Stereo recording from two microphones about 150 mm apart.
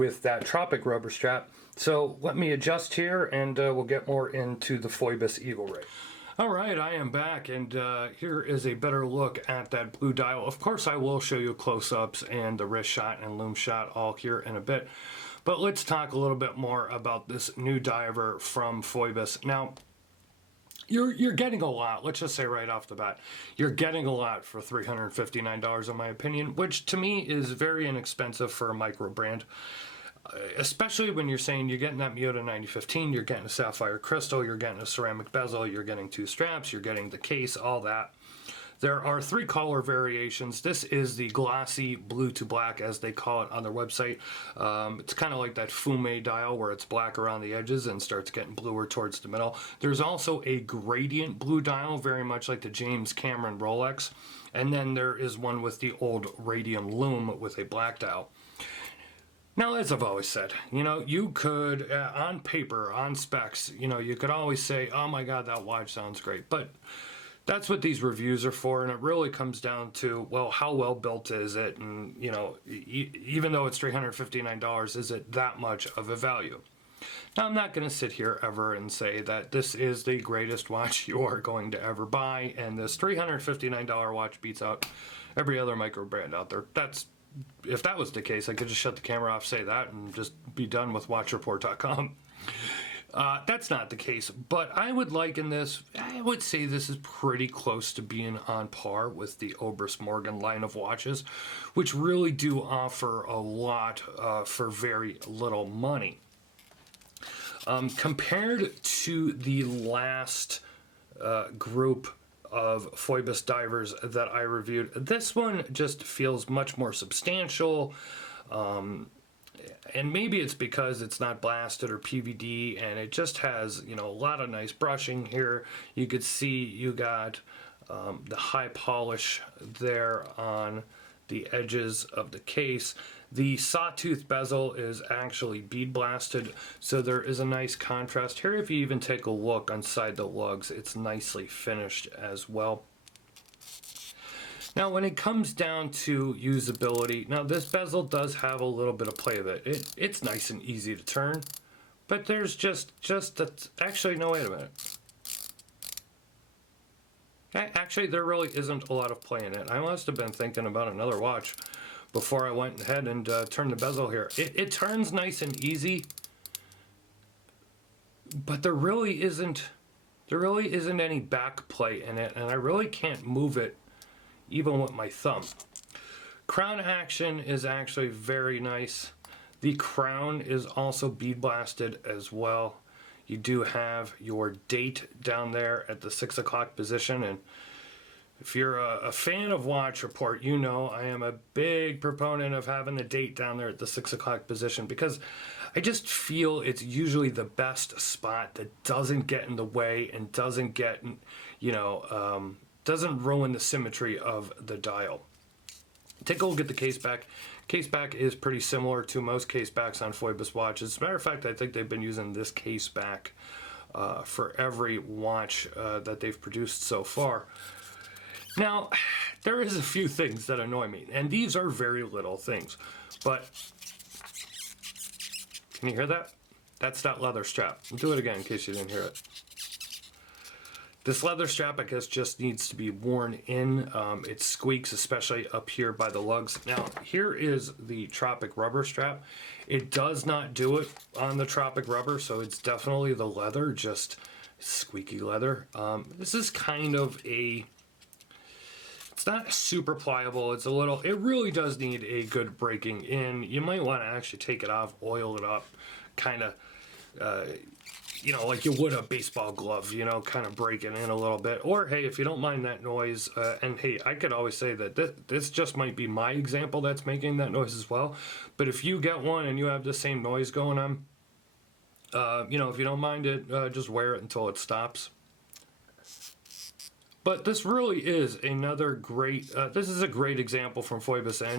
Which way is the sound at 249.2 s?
40° right (ahead or behind).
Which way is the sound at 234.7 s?
40° right (ahead or behind).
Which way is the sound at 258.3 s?
40° right (ahead or behind).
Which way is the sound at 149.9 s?
40° right (ahead or behind).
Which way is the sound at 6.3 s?
40° right (ahead or behind).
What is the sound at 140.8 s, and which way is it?
Speech, 40° right (ahead or behind).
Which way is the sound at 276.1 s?
Centre (ahead or behind).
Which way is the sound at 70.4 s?
40° right (ahead or behind).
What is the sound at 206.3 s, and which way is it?
Speech, 40° right (ahead or behind).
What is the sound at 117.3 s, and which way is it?
Speech, 40° right (ahead or behind).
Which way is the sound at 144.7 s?
40° right (ahead or behind).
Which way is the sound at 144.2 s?
40° right (ahead or behind).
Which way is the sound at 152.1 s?
40° right (ahead or behind).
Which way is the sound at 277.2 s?
40° right (ahead or behind).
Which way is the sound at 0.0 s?
15° right (ahead or behind).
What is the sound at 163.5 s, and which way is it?
Speech, 40° right (ahead or behind).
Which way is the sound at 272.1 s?
40° right (ahead or behind).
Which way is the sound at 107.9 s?
35° right (ahead or behind).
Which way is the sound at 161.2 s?
35° right (ahead or behind).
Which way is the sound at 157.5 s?
40° right (ahead or behind).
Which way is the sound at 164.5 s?
35° right (ahead or behind).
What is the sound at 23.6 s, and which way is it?
Speech, 35° right (ahead or behind).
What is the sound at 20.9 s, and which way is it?
Speech, 40° right (ahead or behind).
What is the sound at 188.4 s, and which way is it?
Speech, 40° right (ahead or behind).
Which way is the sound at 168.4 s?
40° right (ahead or behind).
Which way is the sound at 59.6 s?
45° right (ahead or behind).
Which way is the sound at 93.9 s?
40° right (ahead or behind).